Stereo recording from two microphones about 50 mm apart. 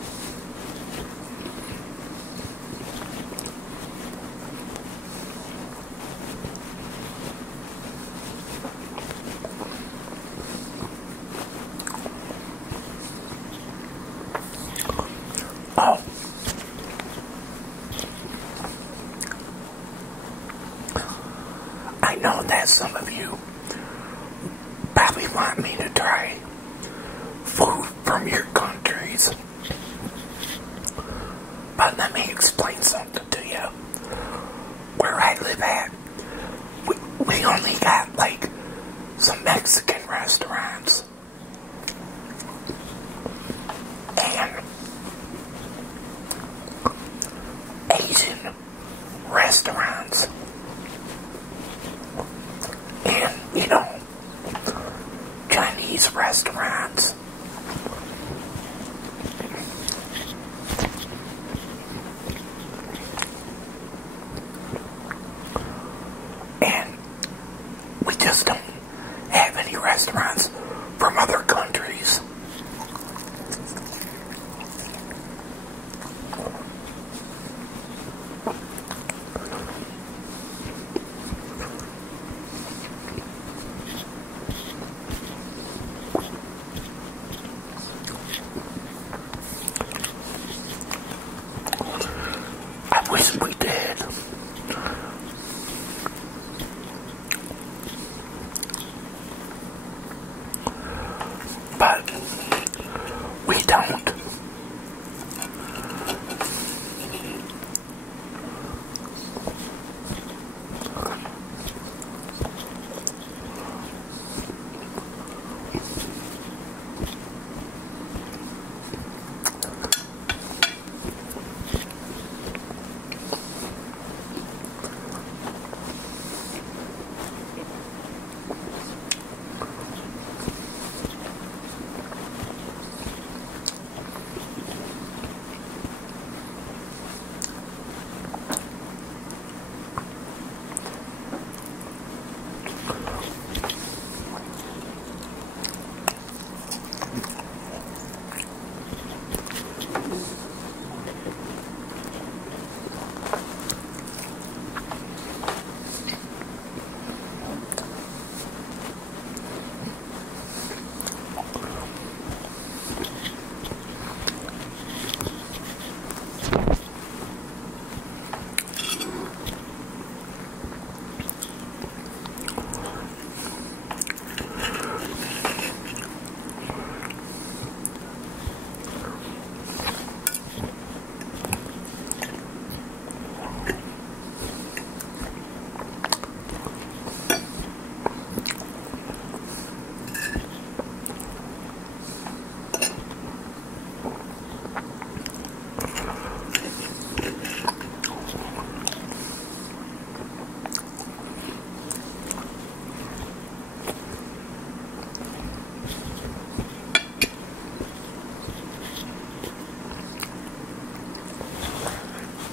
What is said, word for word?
I know that some of you probably want me to try food from your countries, but let me explain something to you. Where I live at, we, we only got like some Mexican restaurants, and Asian restaurants. And, you know, Chinese restaurants. And we just don't have any restaurants from other countries. I wish we did. But we don't.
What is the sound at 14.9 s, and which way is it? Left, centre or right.
Biting, right.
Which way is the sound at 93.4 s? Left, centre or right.
Right.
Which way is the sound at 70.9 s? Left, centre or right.
Right.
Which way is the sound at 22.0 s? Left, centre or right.
Right.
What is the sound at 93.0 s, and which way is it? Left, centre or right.
Whispering, right.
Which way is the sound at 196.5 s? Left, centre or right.
Left.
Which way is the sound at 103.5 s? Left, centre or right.
Right.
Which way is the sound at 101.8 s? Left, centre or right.
Right.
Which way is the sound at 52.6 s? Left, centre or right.
Right.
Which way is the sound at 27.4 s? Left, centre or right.
Right.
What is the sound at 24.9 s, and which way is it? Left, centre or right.
Whispering, right.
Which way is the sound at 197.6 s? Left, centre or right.
Right.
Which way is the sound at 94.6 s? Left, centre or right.
Right.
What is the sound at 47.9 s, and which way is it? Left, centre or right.
Whispering, right.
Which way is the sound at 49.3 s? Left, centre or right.
Right.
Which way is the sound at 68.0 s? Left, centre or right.
Right.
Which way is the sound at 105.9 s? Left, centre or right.
Left.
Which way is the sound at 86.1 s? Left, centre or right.
Right.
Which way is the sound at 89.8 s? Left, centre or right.
Right.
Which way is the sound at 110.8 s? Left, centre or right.
Right.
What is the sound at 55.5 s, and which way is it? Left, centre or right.
Whispering, right.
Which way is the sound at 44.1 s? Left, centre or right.
Right.